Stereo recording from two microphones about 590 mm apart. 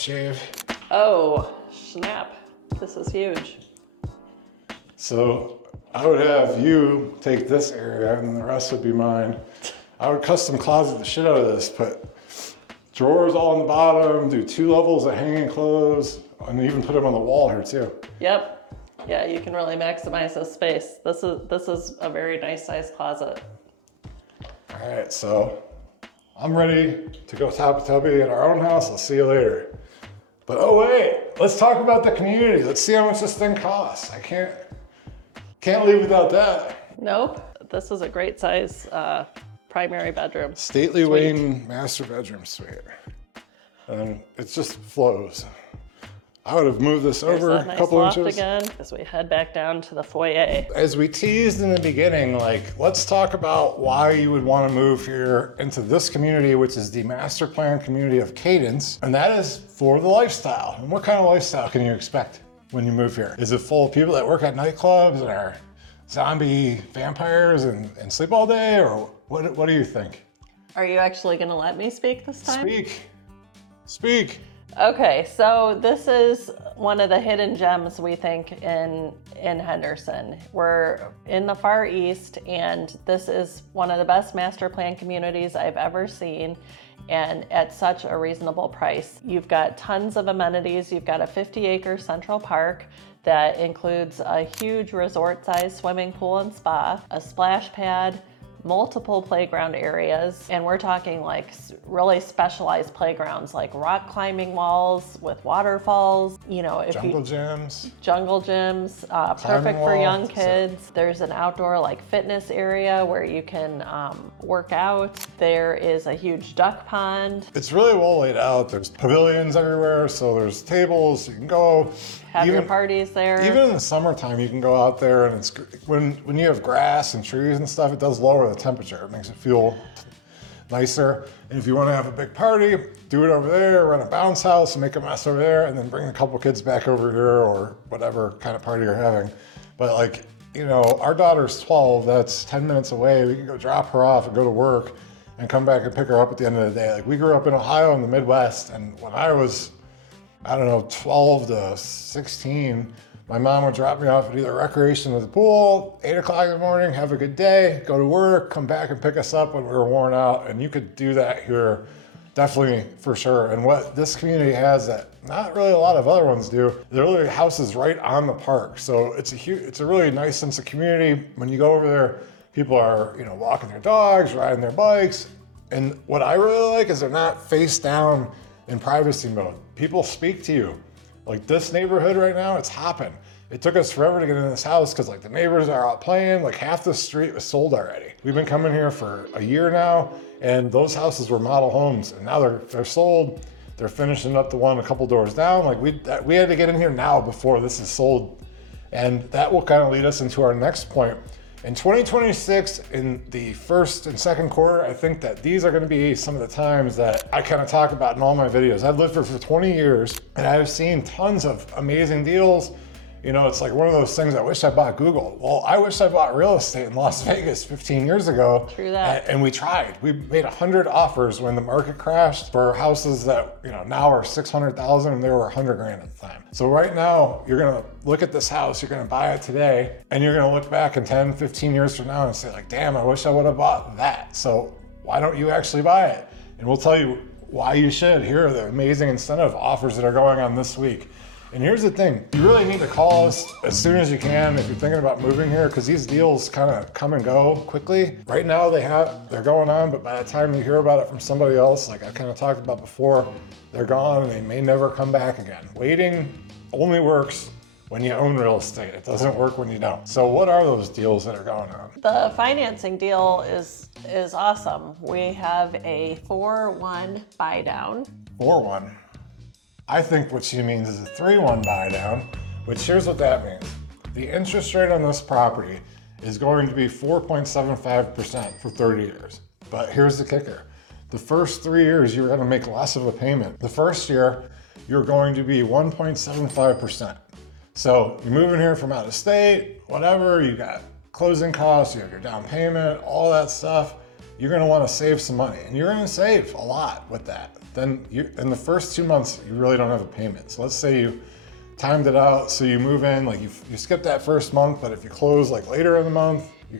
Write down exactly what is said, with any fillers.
Shave. Oh, snap. This is huge. So I would have you take this area and then the rest would be mine. I would custom closet the shit out of this, put drawers all on the bottom, do two levels of hanging clothes, and even put them on the wall here too. Yep. Yeah, you can really maximize this space. This is this is a very nice size closet. All right, so I'm ready to go Tappy Tubby at our own house. I'll see you later. But oh wait, let's talk about the community. Let's see how much this thing costs. I can't can't leave without that. Nope. This is a great size uh, primary bedroom. Stately Wayne master bedroom suite. And it just flows. I would have moved this There's over a nice couple loft inches. Again, as we head back down to the foyer. As we teased in the beginning, like, let's talk about why you would want to move here into this community, which is the master plan community of Cadence. And that is for the lifestyle. And what kind of lifestyle can you expect when you move here? Is it full of people that work at nightclubs and are zombie vampires and, and sleep all day? Or what, what do you think? Are you actually going to let me speak this time? Speak. Speak. Okay, so this is one of the hidden gems we think in in Henderson. We're in the Far East, and this is one of the best master plan communities I've ever seen, and at such a reasonable price. You've got tons of amenities. You've got a fifty acre central park that includes a huge resort-sized swimming pool and spa, a splash pad, multiple playground areas, and we're talking like really specialized playgrounds like rock climbing walls with waterfalls, you know, if jungle you, gyms, jungle gyms, uh, perfect for young kids. So. There's an outdoor like fitness area where you can um, work out. There is a huge duck pond. It's really well laid out. There's pavilions everywhere, so there's tables. You can go have even, your parties there. Even in the summertime, you can go out there, and it's when when you have grass and trees and stuff, it does lower the temperature. It makes it feel nicer. And if you want to have a big party, do it over there, run a bounce house and make a mess over there, and then bring a couple kids back over here or whatever kind of party you're having. But like, you know, our daughter's twelve, that's ten minutes away. We can go drop her off and go to work and come back and pick her up at the end of the day. Like, we grew up in Ohio in the Midwest, and when I was, I don't know, twelve to sixteen, my mom would drop me off at either recreation or the pool, eight o'clock in the morning, have a good day, go to work, come back and pick us up when we were worn out. And you could do that here Definitely, for sure. And what this community has that not really a lot of other ones do, there are houses right on the park. So it's a huge, it's a really nice sense of community. When you go over there, people are, you know, walking their dogs, riding their bikes. And what I really like is they're not face down in privacy mode. People speak to you. Like this neighborhood right now, it's hopping. It took us forever to get in this house because like the neighbors are out playing, like half the street was sold already. We've been coming here for a year now, and those houses were model homes, and now they're they're sold. They're finishing up the one a couple doors down. Like we we had to get in here now before this is sold. And that will kind of lead us into our next point. In twenty twenty-six, in the first and second quarter, I think that these are gonna be some of the times that I kind of talk about in all my videos. I've lived here for twenty years, and I've seen tons of amazing deals. You know, it's like one of those things, I wish I bought Google. Well, I wish I bought real estate in Las Vegas fifteen years ago. True that. And, and we tried. We made one hundred offers when the market crashed for houses that, you know, now are six hundred thousand and they were one hundred grand at the time. So right now, you're gonna look at this house, you're gonna buy it today, and you're gonna look back in ten, fifteen years from now and say like, damn, I wish I would have bought that. So why don't you actually buy it? And we'll tell you why you should. Here are the amazing incentive offers that are going on this week. And here's the thing, you really need to call us as soon as you can if you're thinking about moving here, because these deals kind of come and go quickly. Right now they have, they're going on, but by the time you hear about it from somebody else, like I kind of talked about before, they're gone and they may never come back again. Waiting only works when you own real estate. It doesn't work when you don't. So what are those deals that are going on? The financing deal is, is awesome. We have a four one buy down. four one. I think what she means is a three one buy down, which here's what that means. The interest rate on this property is going to be four point seven five percent for thirty years. But here's the kicker. The first three years, you're gonna make less of a payment. The first year, you're going to be one point seven five percent. So you're moving here from out of state, whatever, you got closing costs, you have your down payment, all that stuff. You're gonna wanna save some money, and you're gonna save a lot with that. Then you, in the first two months, you really don't have a payment. So let's say you timed it out, so you move in, like you, you skip that first month, but if you close like later in the month,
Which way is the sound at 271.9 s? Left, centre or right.
Centre.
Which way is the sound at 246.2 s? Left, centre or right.
Left.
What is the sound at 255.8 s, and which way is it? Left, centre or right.
Speech, left.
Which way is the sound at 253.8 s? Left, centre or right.
Left.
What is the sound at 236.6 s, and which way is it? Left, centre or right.
Speech, left.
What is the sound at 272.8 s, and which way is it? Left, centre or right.
Speech, left.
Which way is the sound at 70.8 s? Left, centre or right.
Right.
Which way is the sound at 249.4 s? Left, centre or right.
Left.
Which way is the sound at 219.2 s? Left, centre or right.
Left.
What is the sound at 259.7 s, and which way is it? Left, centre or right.
Speech, left.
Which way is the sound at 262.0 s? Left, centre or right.
Right.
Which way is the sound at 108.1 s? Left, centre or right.
Right.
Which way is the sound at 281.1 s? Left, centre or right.
Left.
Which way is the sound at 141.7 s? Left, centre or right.
Left.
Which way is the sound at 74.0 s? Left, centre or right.
Left.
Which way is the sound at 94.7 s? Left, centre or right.
Right.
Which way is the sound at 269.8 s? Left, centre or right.
Left.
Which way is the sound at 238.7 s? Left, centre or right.
Left.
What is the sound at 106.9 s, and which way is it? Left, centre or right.
Speech, left.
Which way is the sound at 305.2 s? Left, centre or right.
Left.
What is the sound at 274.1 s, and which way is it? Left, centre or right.
Speech, left.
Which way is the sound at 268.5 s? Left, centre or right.
Left.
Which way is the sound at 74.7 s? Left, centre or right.
Right.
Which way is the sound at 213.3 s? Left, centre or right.
Left.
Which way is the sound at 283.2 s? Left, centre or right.
Left.